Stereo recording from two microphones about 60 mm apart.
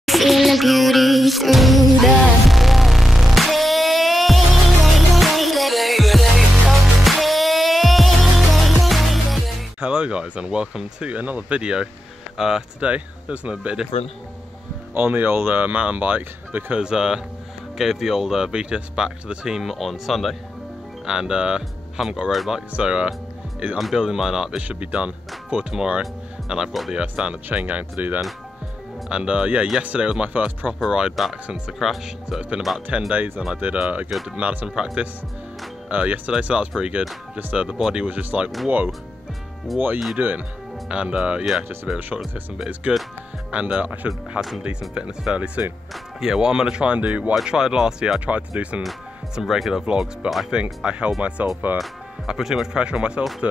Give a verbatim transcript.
Seeing the beauty through the Hello guys, and welcome to another video. Uh, today, there's something a bit different on the old uh, mountain bike because uh, I gave the old uh, Vitus back to the team on Sunday and uh, haven't got a road bike, so uh, I'm building mine up. It should be done for tomorrow, and I've got the uh, standard chain gang to do then. And uh, yeah, yesterday was my first proper ride back since the crash, so it's been about ten days, and I did uh, a good Madison practice uh, yesterday, so that was pretty good. Just uh, the body was just like, whoa, what are you doing? And uh, yeah, just a bit of a shock to the system, but it's good, and uh, I should have some decent fitness fairly soon. Yeah, what I'm going to try and do, what I tried last year, I tried to do some some regular vlogs, but I think I held myself, uh, I put too much pressure on myself to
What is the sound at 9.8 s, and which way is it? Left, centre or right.
Speech, centre.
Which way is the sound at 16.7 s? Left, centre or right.
Centre.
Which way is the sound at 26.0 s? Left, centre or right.
Centre.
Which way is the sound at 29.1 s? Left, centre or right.
Centre.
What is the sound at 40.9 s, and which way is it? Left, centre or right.
Speech, centre.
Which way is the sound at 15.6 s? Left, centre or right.
Right.